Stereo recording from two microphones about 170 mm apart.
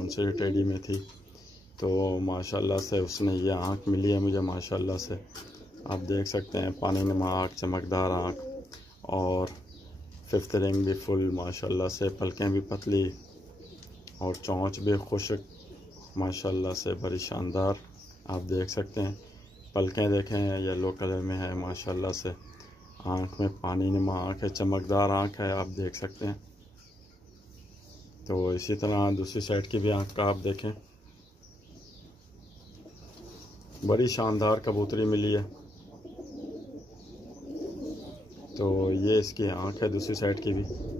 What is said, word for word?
से टेडी में थी, तो माशाल्लाह से उसने ये आँख मिली है मुझे माशाल्लाह से। आप देख सकते हैं पानी नुमा आँख, चमकदार आँख, और फिफ्थ रिंग भी फुल माशाल्लाह से, पलकें भी पतली और चोंच भी खुशक माशाल्लाह से, बड़ी शानदार। आप देख सकते हैं पलकें देखें येलो कलर में है माशाल्लाह से। आँख में पानी नुमा आँख है, चमकदार आँख है, आप देख सकते हैं। तो इसी तरह दूसरी साइड की भी आँख का आप देखें, बड़ी शानदार कबूतरी मिली है। तो ये इसकी आँख है दूसरी साइड की भी।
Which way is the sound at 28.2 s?
20° left (ahead or behind).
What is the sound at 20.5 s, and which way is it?
Speech, 20° left (ahead or behind).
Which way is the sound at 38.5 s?
25° left (ahead or behind).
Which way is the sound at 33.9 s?
25° left (ahead or behind).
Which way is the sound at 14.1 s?
20° left (ahead or behind).